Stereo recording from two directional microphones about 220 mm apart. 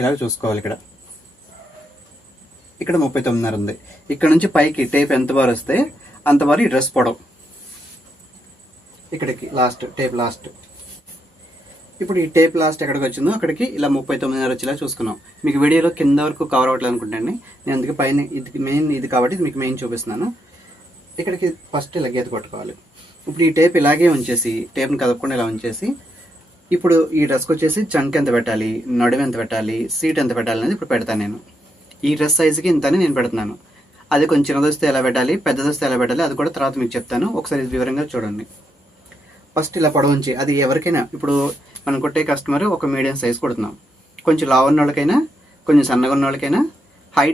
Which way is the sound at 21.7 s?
25° right (ahead or behind).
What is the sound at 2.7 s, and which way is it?
Speech, 10° left (ahead or behind).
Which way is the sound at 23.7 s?
10° right (ahead or behind).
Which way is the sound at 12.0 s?
10° right (ahead or behind).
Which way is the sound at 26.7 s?
10° right (ahead or behind).